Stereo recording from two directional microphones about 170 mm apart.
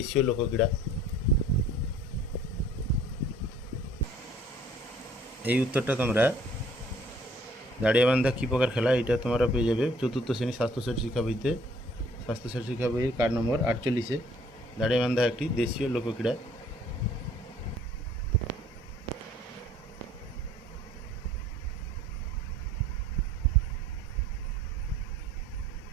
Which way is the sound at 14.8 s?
5° right (ahead or behind).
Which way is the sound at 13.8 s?
25° right (ahead or behind).